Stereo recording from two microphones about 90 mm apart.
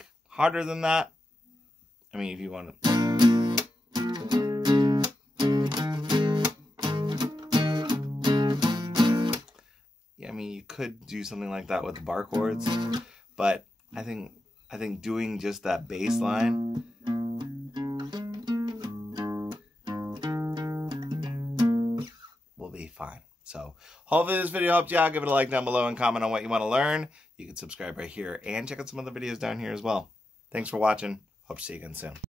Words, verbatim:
harder than that. I mean, if you want to. Yeah, I mean, you could do something like that with the bar chords, but I think I think doing just that bass line. Be fine. So hopefully this video helped you out. Give it a like down below and comment on what you want to learn. You can subscribe right here and check out some other videos down here as well. Thanks for watching. Hope to see you again soon.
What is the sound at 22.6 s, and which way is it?
Speech, 10° right (ahead or behind).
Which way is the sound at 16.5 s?
50° right (ahead or behind).